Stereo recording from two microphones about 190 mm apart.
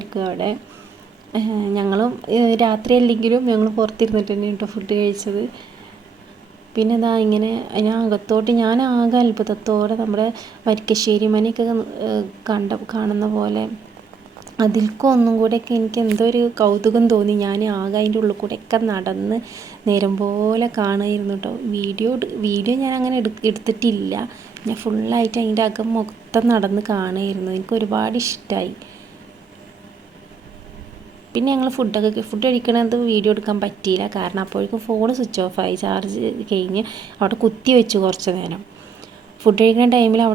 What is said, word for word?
അവിടെ ഞങ്ങളും രാത്രി അല്ലെങ്കിലും ഞങ്ങൾ പുറത്തിരുന്നിട്ട് തന്നെ കേട്ടോ ഫുഡ് കഴിച്ചത്. പിന്നെ ഇതാ ഇങ്ങനെ ഞാൻ അകത്തോട്ട് ഞാൻ ആകെ അത്ഭുതത്തോടെ നമ്മുടെ വരിക്കശ്ശേരി മനയൊക്കെ കണ്ട കാണുന്ന പോലെ അതിൽക്കും ഒന്നും കൂടെയൊക്കെ എനിക്ക് എന്തോ ഒരു കൗതുകം തോന്നി. ഞാൻ ആകെ അതിൻ്റെ ഉള്ളിൽ കൂടെയൊക്കെ നടന്ന് നേരം പോലെ കാണുമായിരുന്നു കേട്ടോ. വീഡിയോ വീഡിയോ ഞാൻ അങ്ങനെ എടു എടുത്തിട്ടില്ല ഞാൻ ഫുള്ളായിട്ട് അതിൻ്റെ അകം മൊത്തം നടന്ന് കാണുമായിരുന്നു. എനിക്ക് ഒരുപാട് ഇഷ്ടമായി. പിന്നെ ഞങ്ങൾ ഫുഡൊക്കെ ഫുഡ് കഴിക്കണത് വീഡിയോ എടുക്കാൻ പറ്റിയില്ല, കാരണം അപ്പോഴേക്കും ഫോൺ സ്വിച്ച് ഓഫായി, ചാർജ് കഴിഞ്ഞ് അവിടെ കുത്തി വെച്ചു കുറച്ച് നേരം. ഫുഡ് കഴിക്കുന്ന ടൈമിൽ അവിടെ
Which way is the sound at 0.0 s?
20° right (ahead or behind).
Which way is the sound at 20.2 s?
15° right (ahead or behind).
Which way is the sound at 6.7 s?
20° right (ahead or behind).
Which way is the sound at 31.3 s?
20° right (ahead or behind).